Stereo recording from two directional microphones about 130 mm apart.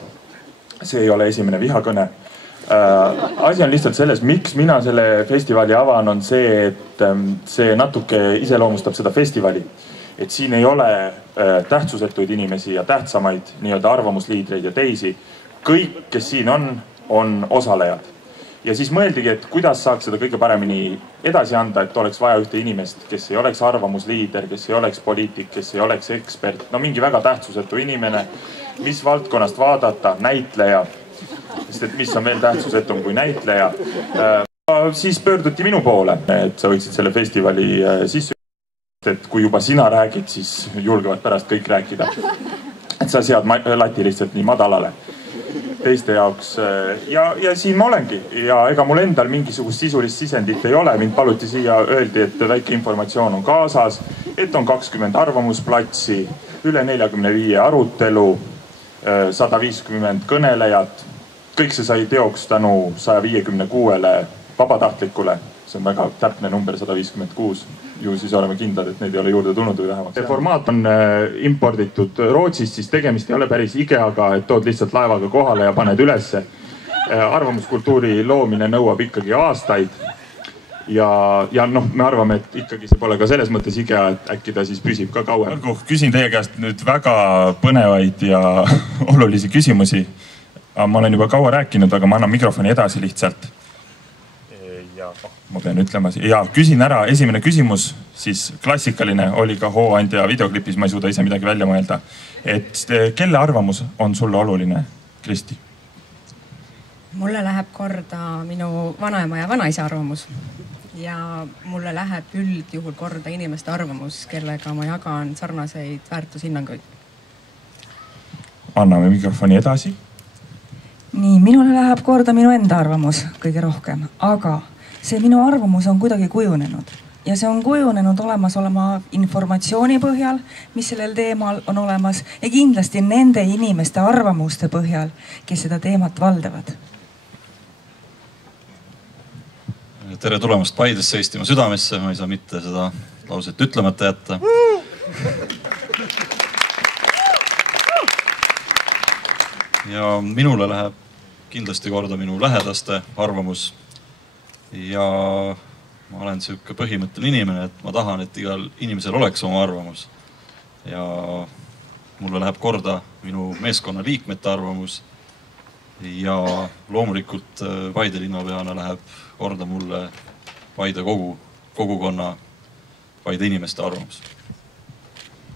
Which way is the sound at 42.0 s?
40° right (ahead or behind).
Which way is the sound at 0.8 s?
30° left (ahead or behind).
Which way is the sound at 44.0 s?
30° left (ahead or behind).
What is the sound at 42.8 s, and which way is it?
Speech, 25° left (ahead or behind).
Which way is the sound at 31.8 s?
30° left (ahead or behind).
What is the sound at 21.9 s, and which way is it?
Speech, 30° left (ahead or behind).